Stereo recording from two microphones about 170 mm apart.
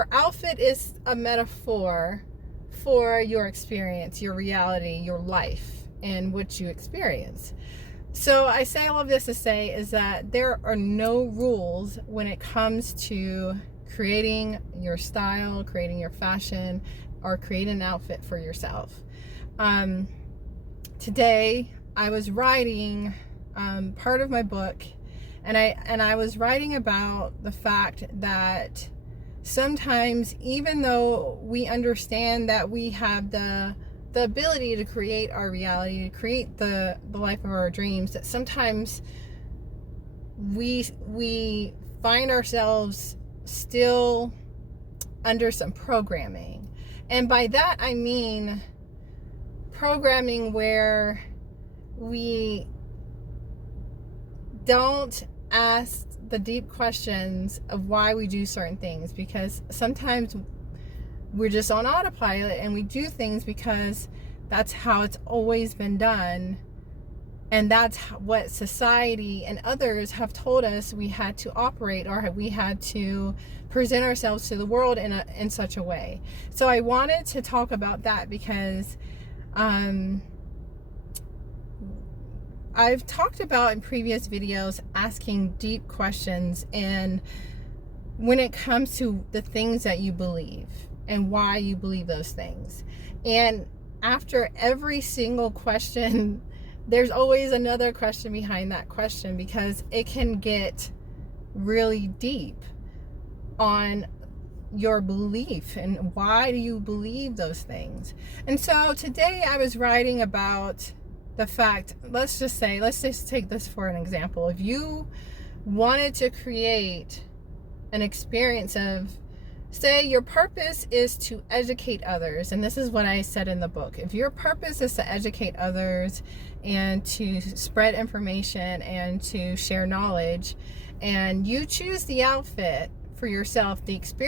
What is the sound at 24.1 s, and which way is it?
Speech, 15° right (ahead or behind).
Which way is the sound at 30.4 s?
15° right (ahead or behind).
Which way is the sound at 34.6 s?
15° right (ahead or behind).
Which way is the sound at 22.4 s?
15° right (ahead or behind).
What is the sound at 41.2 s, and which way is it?
Speech, 15° right (ahead or behind).